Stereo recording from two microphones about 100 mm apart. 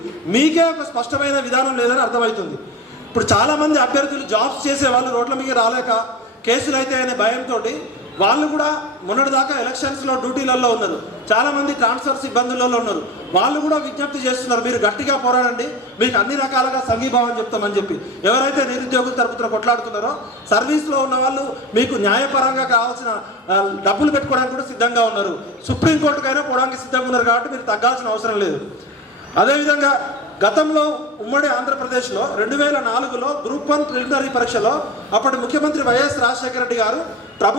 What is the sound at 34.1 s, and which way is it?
A man's voice, 75° left (ahead or behind).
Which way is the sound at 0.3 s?
30° left (ahead or behind).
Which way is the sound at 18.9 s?
30° left (ahead or behind).